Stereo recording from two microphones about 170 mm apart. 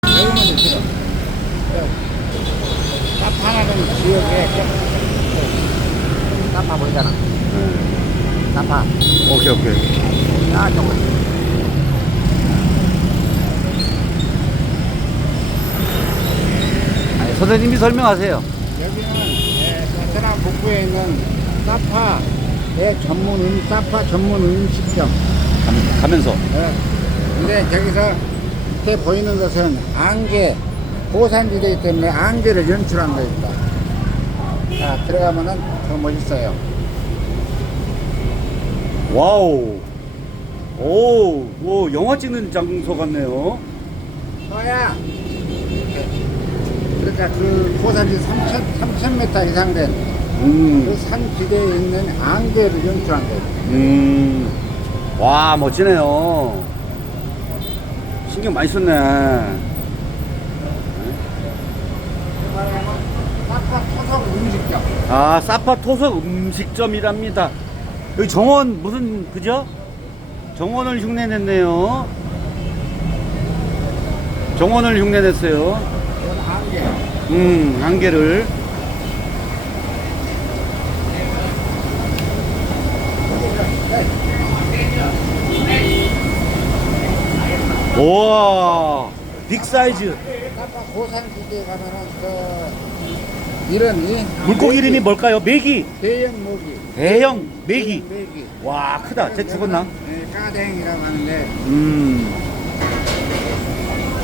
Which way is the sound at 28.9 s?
30° right (ahead or behind).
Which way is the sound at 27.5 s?
50° right (ahead or behind).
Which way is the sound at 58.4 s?
10° right (ahead or behind).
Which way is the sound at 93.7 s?
30° left (ahead or behind).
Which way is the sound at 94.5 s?
20° right (ahead or behind).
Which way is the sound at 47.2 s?
65° left (ahead or behind).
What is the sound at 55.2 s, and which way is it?
Speech, 10° right (ahead or behind).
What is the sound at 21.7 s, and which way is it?
Speech, 35° right (ahead or behind).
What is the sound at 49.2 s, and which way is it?
Speech, 25° left (ahead or behind).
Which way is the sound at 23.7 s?
30° right (ahead or behind).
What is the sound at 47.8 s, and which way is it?
Speech, 55° left (ahead or behind).